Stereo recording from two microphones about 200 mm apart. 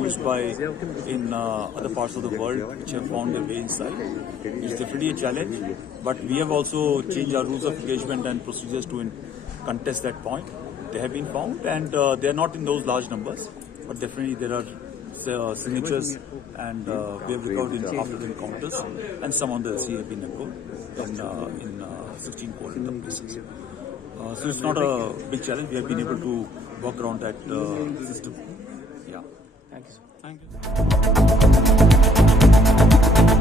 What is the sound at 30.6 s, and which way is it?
Music, centre (ahead or behind).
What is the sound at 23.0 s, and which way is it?
A man's voice, 5° right (ahead or behind).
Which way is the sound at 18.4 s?
10° right (ahead or behind).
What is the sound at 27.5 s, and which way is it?
A man's voice, 10° right (ahead or behind).